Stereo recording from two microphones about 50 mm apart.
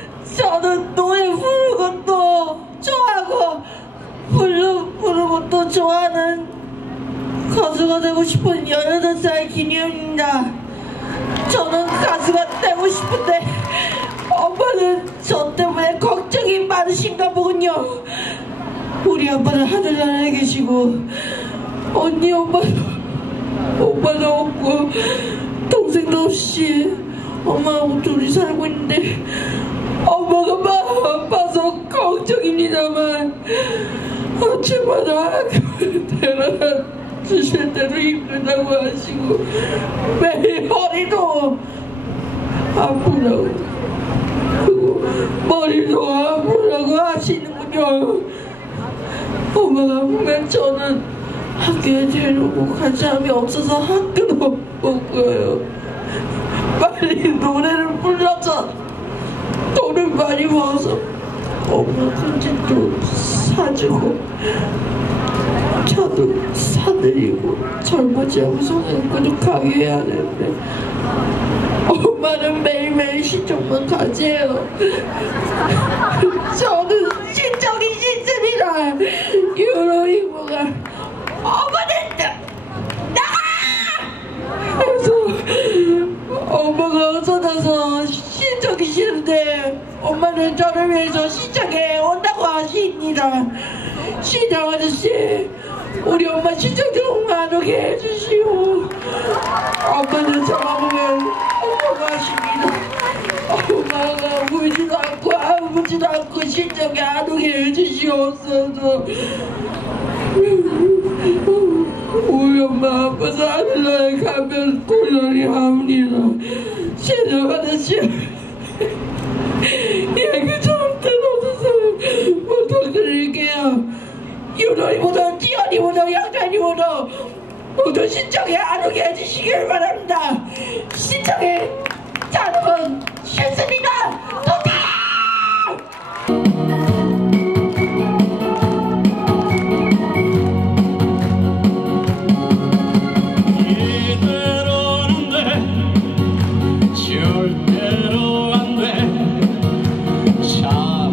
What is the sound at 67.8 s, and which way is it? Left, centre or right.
A man's voice, right.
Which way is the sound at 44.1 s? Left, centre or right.
Right.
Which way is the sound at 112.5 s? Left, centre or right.
Right.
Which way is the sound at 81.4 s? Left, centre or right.
Right.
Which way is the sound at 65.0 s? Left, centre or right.
Right.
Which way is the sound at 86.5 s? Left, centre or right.
Right.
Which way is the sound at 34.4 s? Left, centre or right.
Right.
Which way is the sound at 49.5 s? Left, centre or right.
Right.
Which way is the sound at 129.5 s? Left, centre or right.
Right.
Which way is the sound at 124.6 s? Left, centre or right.
Right.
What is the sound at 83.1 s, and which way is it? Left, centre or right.
Music, right.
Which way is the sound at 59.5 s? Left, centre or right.
Right.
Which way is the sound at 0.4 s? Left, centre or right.
Right.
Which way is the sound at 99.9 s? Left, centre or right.
Right.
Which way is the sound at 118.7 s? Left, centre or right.
Right.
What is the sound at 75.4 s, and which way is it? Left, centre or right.
Speech, right.